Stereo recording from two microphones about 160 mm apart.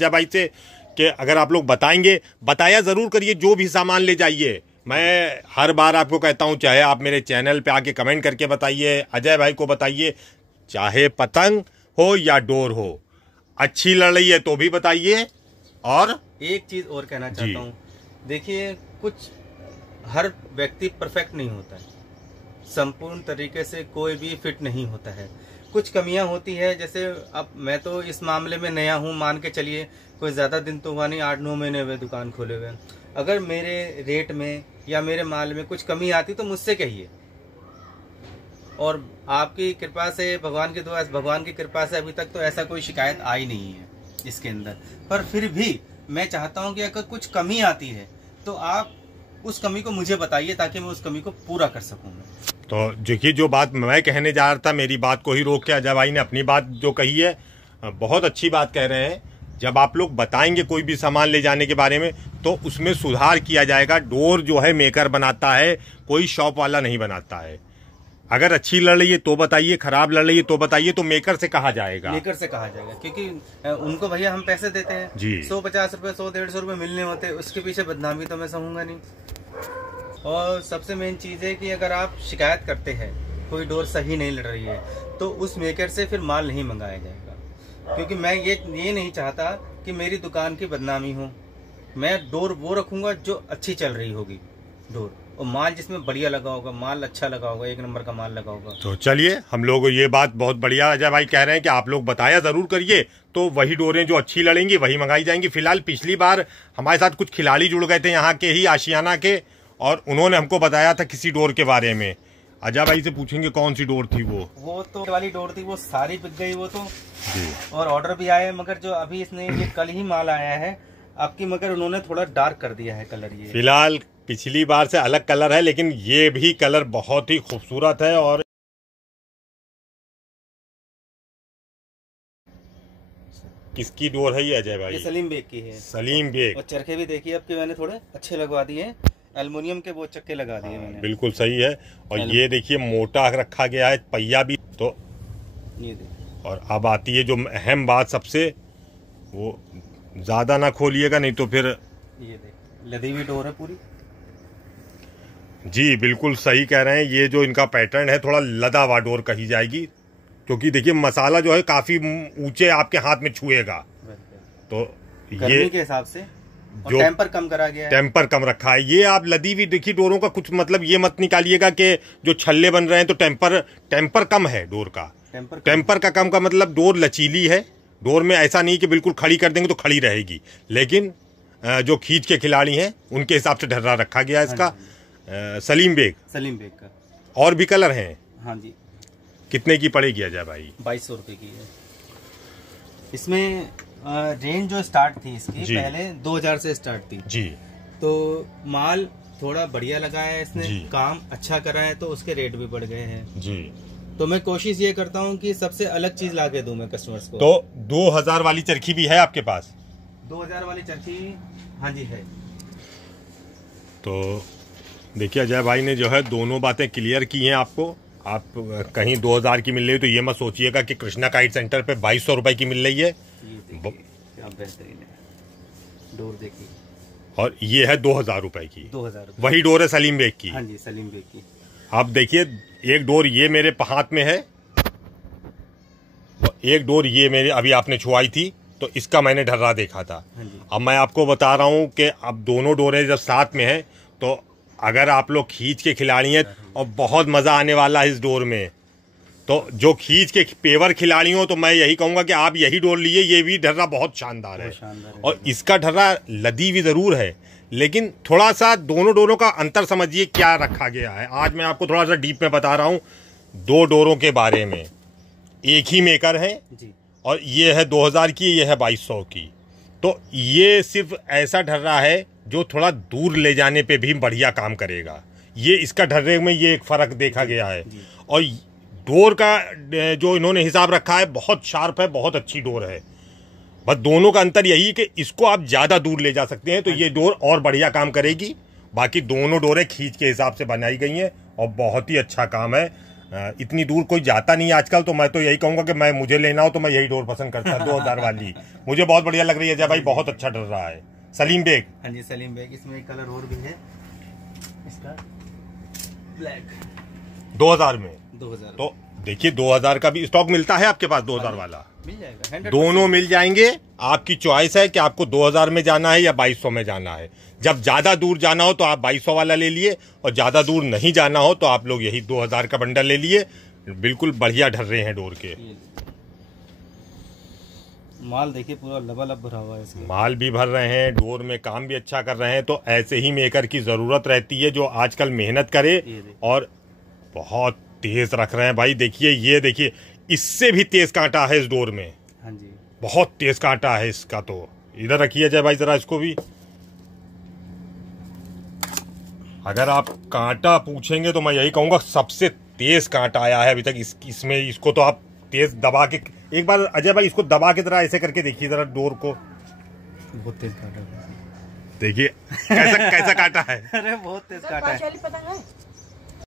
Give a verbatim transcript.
भाई से कि अगर आप लोग बताएंगे, बताया ज़रूर करिए जो भी सामान ले जाइए। मैं हर बार आपको कहता हूं, चाहे आप मेरे चैनल पे आके कमेंट करके बताइए, अजय भाई को बताइए, चाहे पतंग हो या डोर हो, अच्छी लड़ रही है तो भी बताइए। और एक चीज़ और कहना चाहता हूँ, देखिए कुछ हर व्यक्ति परफेक्ट नहीं होता है, संपूर्ण तरीके से कोई भी फिट नहीं होता है, कुछ कमियां होती है। जैसे अब मैं तो इस मामले में नया हूं, मान के चलिए कोई ज़्यादा दिन तो हुआ नहीं, आठ नौ महीने हुए दुकान खोले हुए। अगर मेरे रेट में या मेरे माल में कुछ कमी आती तो मुझसे कहिए, और आपकी कृपा से, भगवान की दुआ, भगवान की कृपा से अभी तक तो ऐसा कोई शिकायत आई नहीं है इसके अंदर। पर फिर भी मैं चाहता हूं कि अगर कुछ कमी आती है तो आप उस कमी को मुझे बताइए, ताकि मैं उस कमी को पूरा कर सकूं। तो देखिए, जो बात मैं कहने जा रहा था, मेरी बात को ही रोक के अजय भाई ने अपनी बात जो कही है, बहुत अच्छी बात कह रहे हैं। जब आप लोग बताएंगे कोई भी सामान ले जाने के बारे में तो उसमें सुधार किया जाएगा। डोर जो है मेकर बनाता है, कोई शॉप वाला नहीं बनाता है। अगर अच्छी लड़ रही है तो बताइए, खराब लड़ रही है तो बताइए, तो मेकर से कहा जाएगा, मेकर से कहा जाएगा, क्योंकि उनको भैया हम पैसे देते हैं जी, सौ पचास रुपए, सौ डेढ़ सौ रुपए मिलने होते हैं, उसके पीछे बदनामी तो मैं सहूंगा नहीं। और सबसे मेन चीज़ है कि अगर आप शिकायत करते हैं कोई डोर सही नहीं लड़ रही है तो उस मेकर से फिर माल नहीं मंगाया जाएगा, क्योंकि मैं ये ये नहीं चाहता कि मेरी दुकान की बदनामी हो। मैं डोर वो रखूँगा जो अच्छी चल रही होगी डोर, और माल जिसमें बढ़िया लगा होगा, माल अच्छा लगा होगा, एक नंबर का माल लगा होगा। तो चलिए, हम लोग ये बात बहुत बढ़िया अजय भाई कह रहे हैं कि आप लोग बताया ज़रूर करिए, तो वही डोरें जो अच्छी लड़ेंगी वही मंगाई जाएंगी। फिलहाल पिछली बार हमारे साथ कुछ खिलाड़ी जुड़ गए थे यहाँ के ही आशियाना के, और उन्होंने हमको बताया था किसी डोर के बारे में। अजय भाई से पूछेंगे कौन सी डोर थी वो वो तो वाली डोर थी, वो सारी बिक गई वो तो जी, और ऑर्डर भी आए, मगर जो अभी इसने ये कल ही माल आया है आपकी, मगर उन्होंने थोड़ा डार्क कर दिया है कलर। ये फिलहाल पिछली बार से अलग कलर है, लेकिन ये भी कलर बहुत ही खूबसूरत है। और किसकी डोर है ये अजय भाई? ये सलीम बेग की है। सलीम बेग। और चरखे भी देखिए आपके मैंने थोड़े अच्छे लगवा दिए, एल्युमिनियम के वो चक्के लगा दिए मैंने। बिल्कुल सही है। और ये देखिए मोटा रखा गया है, पहिया भी तो ये देखिए। और अब आती है जो अहम बात सबसे, वो ज्यादा ना खोलिएगा नहीं तो फिर। ये देखिए लदी हुई डोर है पूरी जी, बिल्कुल सही कह रहे हैं। ये जो इनका पैटर्न है थोड़ा लदा हुआ डोर कही जाएगी, क्योंकि देखिए मसाला जो है काफी ऊंचे आपके हाथ में छुएगा, तो ये के हिसाब से जो टेम्पर कम करा गया है, टेम्पर कम रखा है। ये आप लदी हुई देखिए डोरों का कुछ मतलब ये मत निकालिएगा कि जो छल्ले बन रहे हैं तो टेम्पर टेम्पर कम है डोर का। टेम्पर टेम्पर का कम का मतलब डोर लचीली है। डोर में ऐसा नहीं कि बिल्कुल खड़ी कर देंगे तो खड़ी रहेगी, लेकिन जो खींच के खिलाड़ी हैं उनके हिसाब से ढर्रा रखा गया है इसका। सलीम बेग, सलीम बेग का और भी कलर हैं। हाँ जी, कितने की पड़ेगी अजय भाई? बाईस सौ रुपए की है। इसमें रेंज जो स्टार्ट थी इसकी पहले दो हजार से स्टार्ट थी जी, तो माल थोड़ा बढ़िया लगा है इसने, काम अच्छा करा है, तो उसके रेट भी बढ़ गए हैं जी। तो मैं कोशिश ये करता हूँ कि सबसे अलग चीज ला के दूं मैं कस्टमर्स को। तो दो हजार वाली चरखी भी है आपके पास? दो हजार वाली चरखी हाँ जी है। तो देखिए अजय भाई ने जो है दोनों बातें क्लियर की हैं आपको। आप कहीं दो हजार की मिल रही है तो ये मत सोचिएगा कि कृष्णा काइट सेंटर पे बाईस सौ रुपए की मिल रही है। क्या बेहतरीन है डोर देखिए, और ये है दो हजार रुपए की। दो हजार वही डोर है सलीम बेग की? हाँ जी सलीम बेग की। आप देखिए एक डोर ये मेरे हाथ में है और एक डोर ये मेरे अभी आपने छुआई थी, तो इसका मैंने ढर्रा देखा था। अब मैं आपको बता रहा हूँ कि अब दोनों डोरें जब साथ में है तो अगर आप लोग खींच के खिलाड़ी हैं और बहुत मजा आने वाला है इस डोर में, तो जो खींच के पेवर खिलाड़ी हो तो मैं यही कहूंगा कि आप यही डोर लीजिए। ये भी ढर्रा बहुत शानदार है, शानदार है। और इसका ढर्रा लदी भी जरूर है, लेकिन थोड़ा सा दोनों डोरों का अंतर समझिए क्या रखा गया है। आज मैं आपको थोड़ा सा डीप में बता रहा हूँ दो डोरों के बारे में। एक ही मेकर है जी, और ये है दो हजार की, ये है बाईस सौ की। तो ये सिर्फ ऐसा ढर्रा है जो थोड़ा दूर ले जाने पे भी बढ़िया काम करेगा। ये इसका ढर्रे में ये एक फर्क देखा गया है। और डोर का जो इन्होंने हिसाब रखा है बहुत शार्प है, बहुत अच्छी डोर है। बस दोनों का अंतर यही कि इसको आप ज्यादा दूर ले जा सकते हैं तो ये डोर और बढ़िया काम करेगी। बाकी दोनों डोरें खींच के हिसाब से बनाई गई हैं और बहुत ही अच्छा काम है। इतनी दूर कोई जाता नहीं आजकल, तो मैं तो यही कहूंगा कि मैं मुझे लेना हो तो मैं यही डोर पसंद करता हूँ। दो हजार वाली मुझे बहुत बढ़िया लग रही है अजय भाई, बहुत अच्छा डर रहा है। सलीम बेग? हाँ जी सलीम बेग। इसमें एक कलर और भी है इसका ब्लैक, दो हजार में। दो हजार तो देखिए दो हजार का भी स्टॉक मिलता है आपके पास? दो हजार वाला मिल जाएगा, दोनों मिल जाएंगे। आपकी चॉइस है कि आपको दो हजार में जाना है या बाईस सौ में जाना है। जब ज्यादा दूर जाना हो तो आप बाईस सौ वाला ले लिए, और ज्यादा दूर नहीं जाना हो तो आप लोग यही दो हजार का बंडल ले लिए। बिल्कुल बढ़िया ढर्रे हैं डोर के। माल देखिए पूरा लबालब भरा हुआ है इसमें। माल भी भर रहे हैं, डोर में काम भी अच्छा कर रहे हैं। तो ऐसे ही मेकर की जरूरत रहती है जो आजकल मेहनत करे और बहुत तेज रख रहे हैं भाई। देखिए ये देखिए, इससे भी तेज कांटा है इस डोर में। हाँ जी बहुत तेज कांटा है इसका। तो इधर रखिए जय भाई जरा इसको भी। अगर आप कांटा पूछेंगे तो मैं यही कहूंगा सबसे तेज कांटा आया है अभी तक इस, इसमें। इसको तो आप तेज दबा के एक बार अजय भाई इसको दबा के जरा ऐसे करके देखिए जरा डोर को। बहुत तेज कांटा देखिए कैसा कैसा कांटा है। अरे बहुत तेज कांटा है।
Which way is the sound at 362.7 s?
Centre (ahead or behind).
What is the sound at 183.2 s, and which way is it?
A man's voice, centre (ahead or behind).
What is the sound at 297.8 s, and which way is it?
A man's voice, 15° left (ahead or behind).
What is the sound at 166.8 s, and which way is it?
Speech, 5° left (ahead or behind).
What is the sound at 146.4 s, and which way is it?
A man's voice, centre (ahead or behind).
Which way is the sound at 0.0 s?
Centre (ahead or behind).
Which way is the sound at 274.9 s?
Centre (ahead or behind).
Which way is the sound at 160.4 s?
10° left (ahead or behind).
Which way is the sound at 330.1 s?
5° left (ahead or behind).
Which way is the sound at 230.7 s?
15° left (ahead or behind).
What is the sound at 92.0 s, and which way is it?
Speech, 5° left (ahead or behind).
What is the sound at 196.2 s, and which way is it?
Speech, 50° left (ahead or behind).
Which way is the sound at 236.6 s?
10° right (ahead or behind).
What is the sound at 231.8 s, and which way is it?
A man's voice, 5° right (ahead or behind).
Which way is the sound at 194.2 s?
20° left (ahead or behind).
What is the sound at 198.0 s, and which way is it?
Music, 80° left.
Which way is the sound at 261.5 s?
10° right (ahead or behind).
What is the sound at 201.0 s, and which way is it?
Speech, 55° left (ahead or behind).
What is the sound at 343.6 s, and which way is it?
Speech, 5° left (ahead or behind).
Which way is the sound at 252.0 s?
Centre (ahead or behind).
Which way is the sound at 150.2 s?
Centre (ahead or behind).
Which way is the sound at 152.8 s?
Centre (ahead or behind).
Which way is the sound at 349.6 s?
5° right (ahead or behind).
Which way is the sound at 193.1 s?
35° left (ahead or behind).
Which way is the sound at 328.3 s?
30° left (ahead or behind).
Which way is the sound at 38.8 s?
Centre (ahead or behind).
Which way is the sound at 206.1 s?
50° left (ahead or behind).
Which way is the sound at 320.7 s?
Centre (ahead or behind).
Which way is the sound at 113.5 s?
15° left (ahead or behind).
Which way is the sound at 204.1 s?
40° left (ahead or behind).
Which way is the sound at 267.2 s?
Centre (ahead or behind).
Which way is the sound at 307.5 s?
5° left (ahead or behind).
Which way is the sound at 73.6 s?
Centre (ahead or behind).